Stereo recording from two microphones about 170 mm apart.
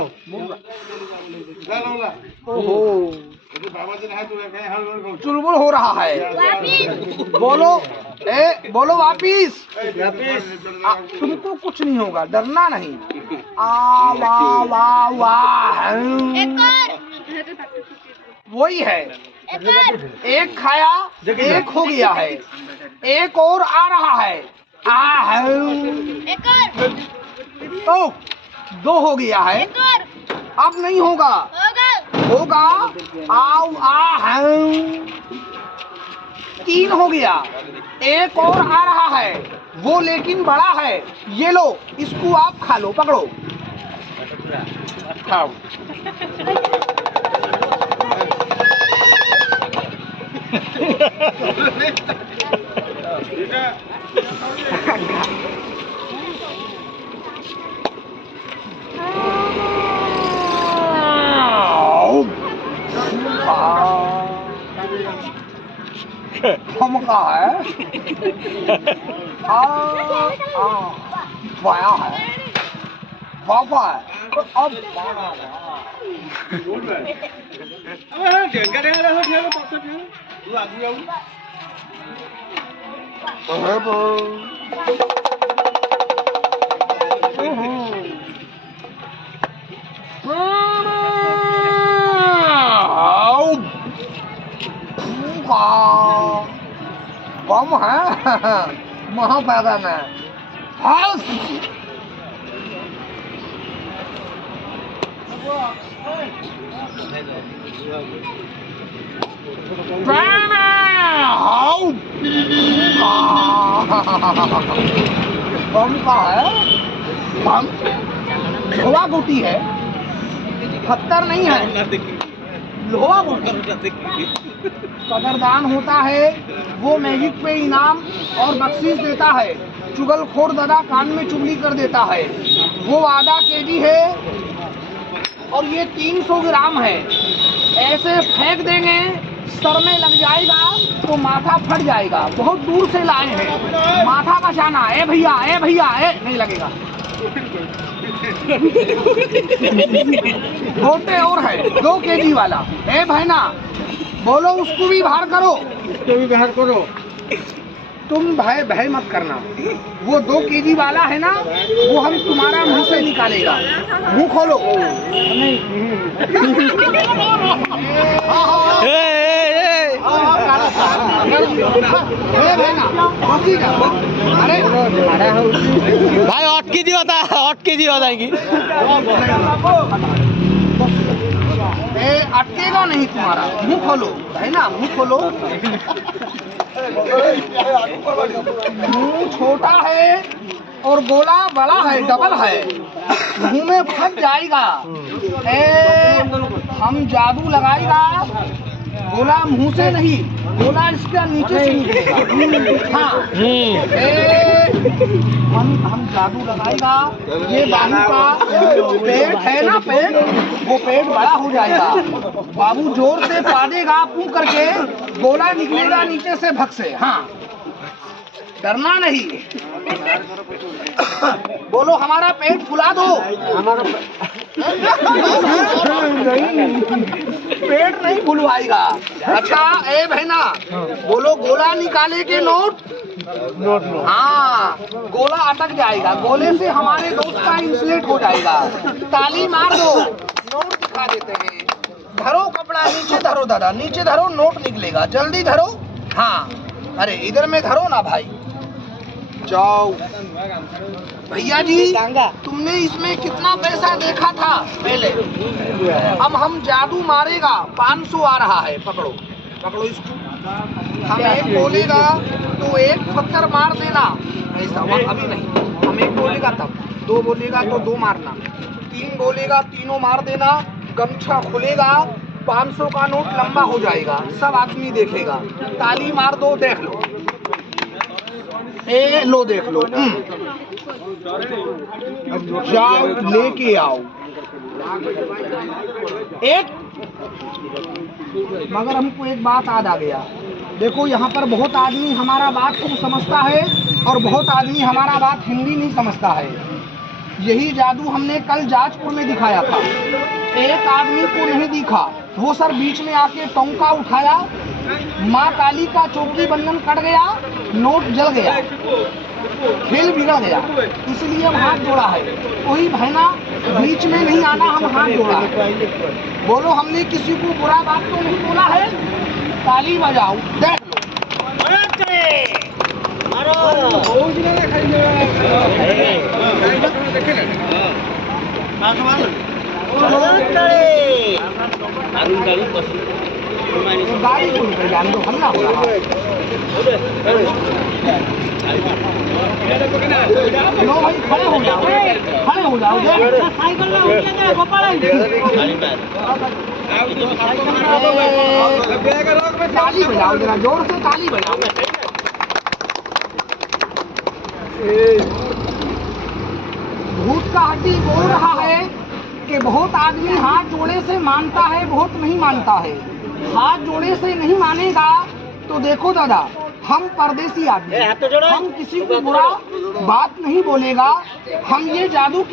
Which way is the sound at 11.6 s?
5° left (ahead or behind).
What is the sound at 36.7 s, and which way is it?
Speech, 20° right (ahead or behind).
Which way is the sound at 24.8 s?
20° right (ahead or behind).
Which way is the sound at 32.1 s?
20° right (ahead or behind).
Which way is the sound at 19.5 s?
70° right (ahead or behind).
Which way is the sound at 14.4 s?
5° left (ahead or behind).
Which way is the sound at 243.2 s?
5° left (ahead or behind).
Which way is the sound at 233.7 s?
5° left (ahead or behind).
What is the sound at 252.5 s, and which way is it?
Speech, 5° right (ahead or behind).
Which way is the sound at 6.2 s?
55° right (ahead or behind).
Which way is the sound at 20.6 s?
20° right (ahead or behind).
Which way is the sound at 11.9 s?
15° right (ahead or behind).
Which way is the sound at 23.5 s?
20° right (ahead or behind).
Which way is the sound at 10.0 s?
90° right.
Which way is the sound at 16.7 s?
90° right.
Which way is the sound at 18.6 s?
15° right (ahead or behind).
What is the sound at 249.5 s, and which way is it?
Speech, centre (ahead or behind).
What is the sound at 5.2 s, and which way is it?
Speech, 10° right (ahead or behind).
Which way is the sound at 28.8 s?
15° right (ahead or behind).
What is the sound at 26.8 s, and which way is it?
Speech, 20° right (ahead or behind).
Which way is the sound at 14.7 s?
20° right (ahead or behind).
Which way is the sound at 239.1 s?
5° left (ahead or behind).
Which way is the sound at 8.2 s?
20° right (ahead or behind).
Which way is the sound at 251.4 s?
Centre (ahead or behind).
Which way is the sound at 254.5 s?
25° right (ahead or behind).